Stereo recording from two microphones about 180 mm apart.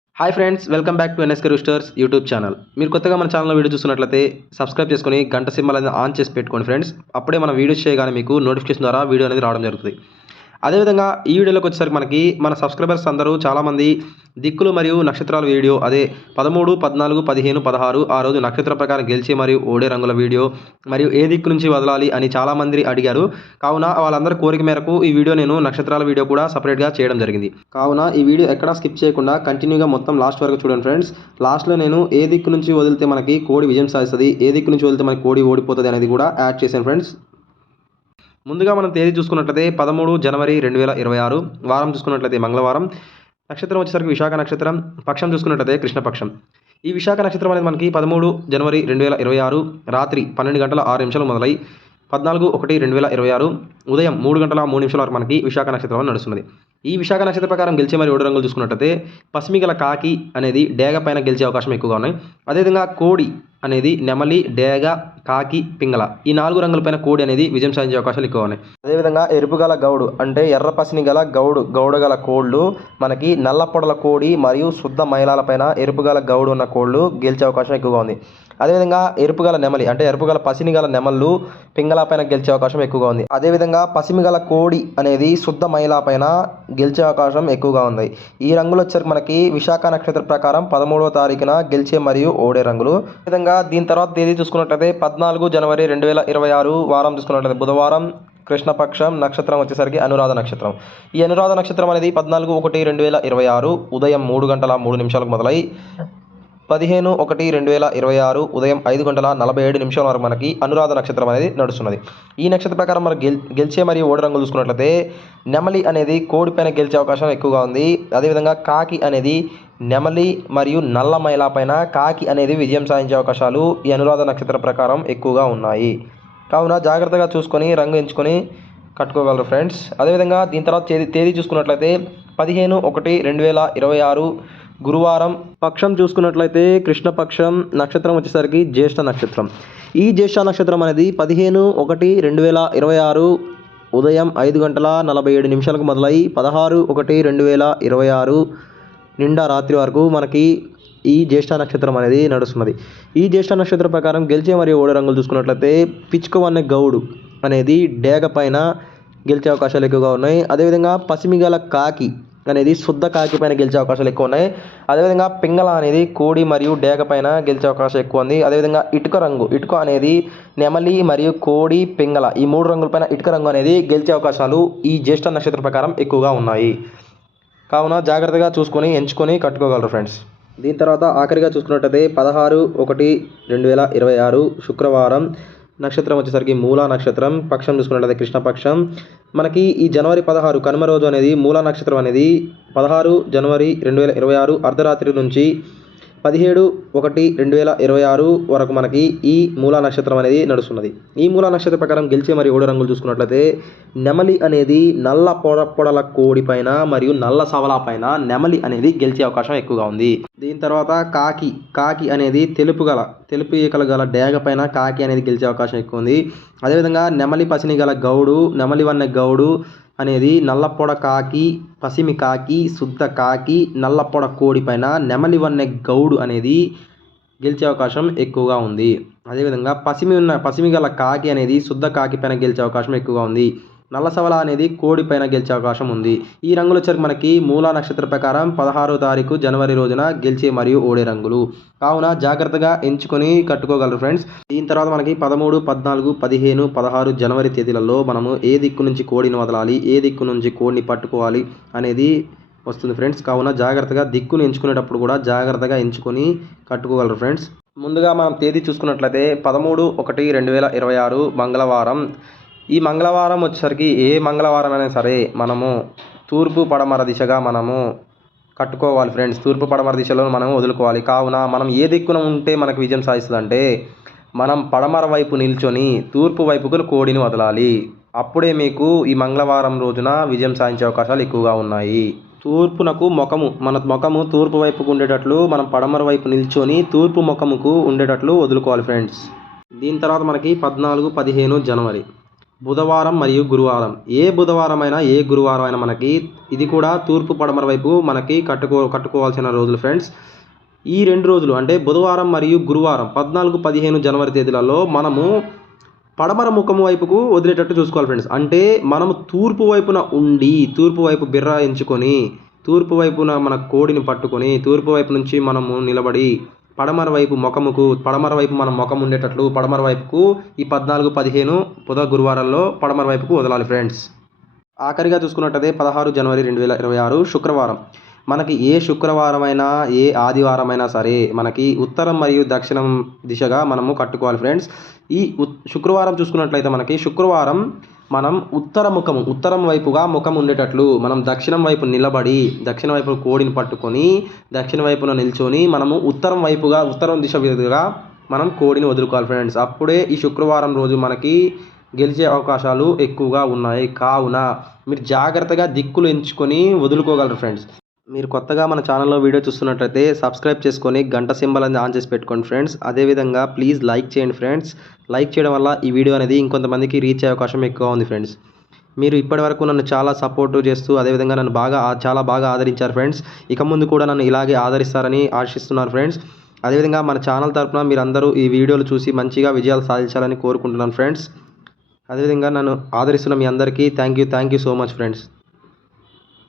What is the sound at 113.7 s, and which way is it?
A man's voice, 5° left (ahead or behind).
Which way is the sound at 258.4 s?
15° left (ahead or behind).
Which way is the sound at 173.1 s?
20° left (ahead or behind).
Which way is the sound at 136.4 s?
10° left (ahead or behind).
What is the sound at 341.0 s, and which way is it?
A man's voice, 25° left (ahead or behind).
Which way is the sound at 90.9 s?
15° left (ahead or behind).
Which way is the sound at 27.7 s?
25° left (ahead or behind).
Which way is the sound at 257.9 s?
30° left (ahead or behind).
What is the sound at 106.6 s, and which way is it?
A man's voice, centre (ahead or behind).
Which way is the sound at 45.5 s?
5° left (ahead or behind).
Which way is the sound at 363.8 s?
Centre (ahead or behind).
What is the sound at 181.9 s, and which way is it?
A man's voice, 10° left (ahead or behind).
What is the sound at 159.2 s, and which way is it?
A man's voice, centre (ahead or behind).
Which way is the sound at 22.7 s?
5° left (ahead or behind).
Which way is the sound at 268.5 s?
15° left (ahead or behind).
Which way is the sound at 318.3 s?
20° left (ahead or behind).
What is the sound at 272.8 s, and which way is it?
A man's voice, 15° left (ahead or behind).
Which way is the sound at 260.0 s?
Centre (ahead or behind).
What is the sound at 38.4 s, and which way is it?
A man's voice, 5° left (ahead or behind).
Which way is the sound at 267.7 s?
Centre (ahead or behind).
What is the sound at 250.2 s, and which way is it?
Speech, 15° left (ahead or behind).